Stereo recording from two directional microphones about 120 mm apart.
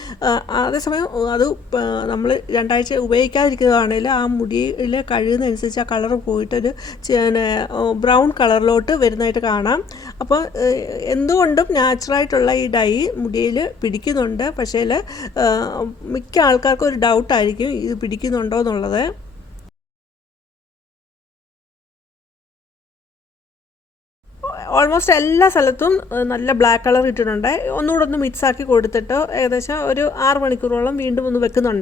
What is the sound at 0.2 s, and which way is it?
Speech, 35° left (ahead or behind).